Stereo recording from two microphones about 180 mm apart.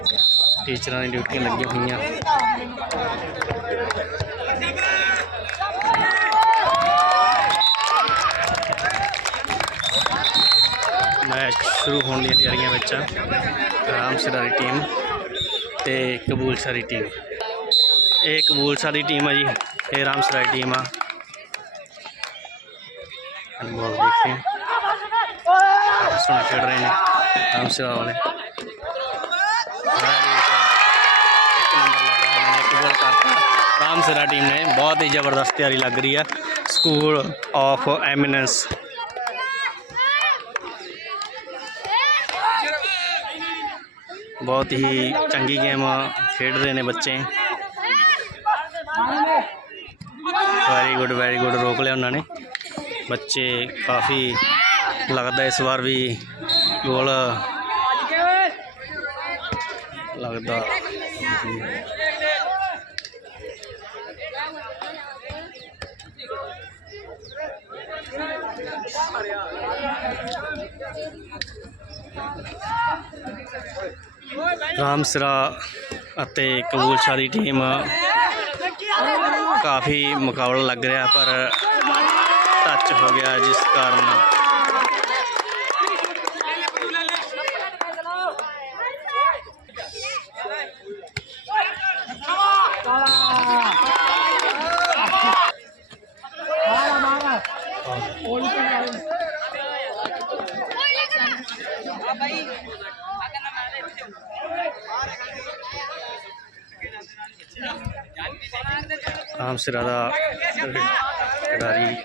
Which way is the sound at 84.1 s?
40° right (ahead or behind).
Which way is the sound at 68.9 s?
30° right (ahead or behind).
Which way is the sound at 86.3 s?
35° right (ahead or behind).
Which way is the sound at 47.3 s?
35° left (ahead or behind).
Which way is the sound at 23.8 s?
15° left (ahead or behind).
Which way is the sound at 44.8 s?
15° left (ahead or behind).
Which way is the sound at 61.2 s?
55° left (ahead or behind).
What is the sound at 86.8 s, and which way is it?
Chop, 55° right (ahead or behind).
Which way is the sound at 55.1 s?
20° left (ahead or behind).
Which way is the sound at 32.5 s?
30° left (ahead or behind).